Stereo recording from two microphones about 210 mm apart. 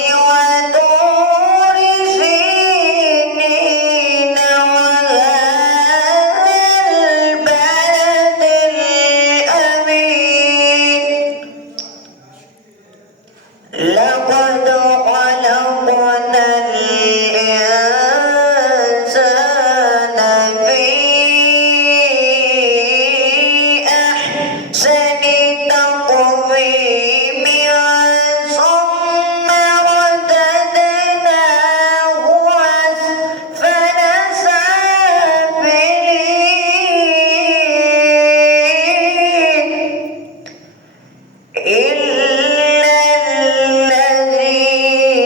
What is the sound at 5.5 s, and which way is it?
Music, 55° right (ahead or behind).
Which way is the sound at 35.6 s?
60° right (ahead or behind).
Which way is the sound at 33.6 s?
55° right (ahead or behind).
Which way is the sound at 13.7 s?
60° right (ahead or behind).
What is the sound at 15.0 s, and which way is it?
Music, 60° right (ahead or behind).